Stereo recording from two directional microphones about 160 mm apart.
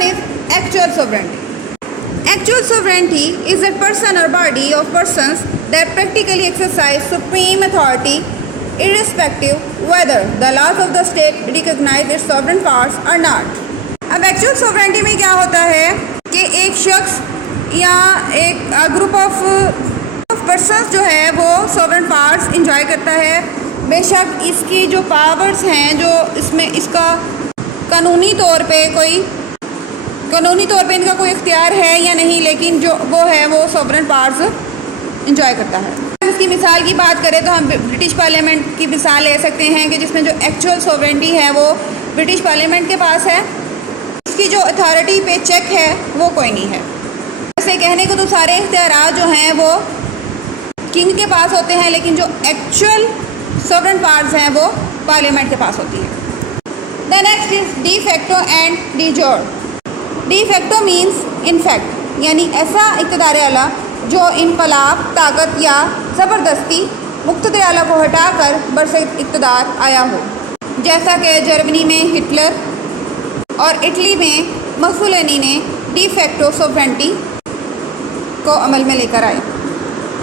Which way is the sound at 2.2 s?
55° right (ahead or behind).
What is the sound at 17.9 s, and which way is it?
A woman's voice, 30° right (ahead or behind).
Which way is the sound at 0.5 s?
25° right (ahead or behind).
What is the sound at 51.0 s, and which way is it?
A woman's voice, 35° right (ahead or behind).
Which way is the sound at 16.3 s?
20° right (ahead or behind).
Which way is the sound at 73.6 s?
35° right (ahead or behind).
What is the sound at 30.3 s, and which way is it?
A woman's voice, 35° right (ahead or behind).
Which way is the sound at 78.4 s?
35° right (ahead or behind).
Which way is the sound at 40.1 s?
40° right (ahead or behind).